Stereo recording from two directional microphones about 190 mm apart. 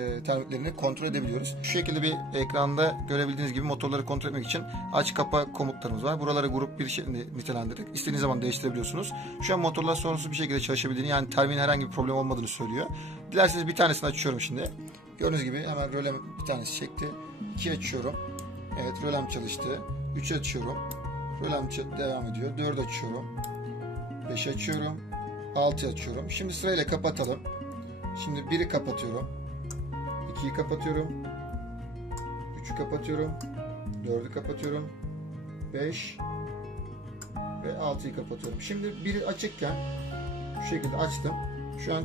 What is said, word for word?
termometlerini kontrol edebiliyoruz. Şu şekilde bir ekranda görebildiğiniz gibi motorları kontrol etmek için aç kapa komutlarımız var. Buraları grup bir şeklinde nitelendirdik. İstediğiniz zaman değiştirebiliyorsunuz. Şu an motorlar sorunsuz bir şekilde çalışabildiğini, yani terminin herhangi bir problem olmadığını söylüyor. Dilerseniz bir tanesini açıyorum şimdi. Gördüğünüz gibi hemen rölem bir tanesi çekti. iki açıyorum. Evet, rölem çalıştı. üç açıyorum. Rölem devam ediyor. dört açıyorum. beş açıyorum. altı açıyorum. Şimdi sırayla kapatalım. Şimdi biri kapatıyorum. ikiyi kapatıyorum. üçü kapatıyorum. dördü kapatıyorum. beş ve altıyı kapatıyorum. Şimdi biri açıkken şu şekilde açtım. Şu an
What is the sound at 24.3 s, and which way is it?
Speech, 65° right (ahead or behind).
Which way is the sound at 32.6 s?
75° right (ahead or behind).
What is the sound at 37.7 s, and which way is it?
Speech, 70° right (ahead or behind).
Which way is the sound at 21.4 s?
55° right (ahead or behind).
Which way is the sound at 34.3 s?
70° right (ahead or behind).